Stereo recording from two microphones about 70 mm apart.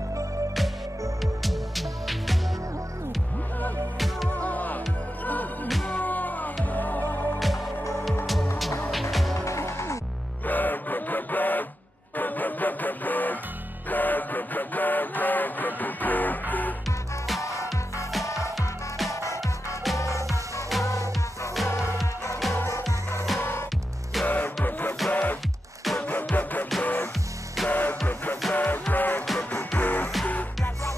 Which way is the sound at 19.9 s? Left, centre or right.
Left.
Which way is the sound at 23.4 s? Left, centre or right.
Left.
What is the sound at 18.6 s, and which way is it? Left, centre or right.
Music, centre.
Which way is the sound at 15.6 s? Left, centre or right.
Left.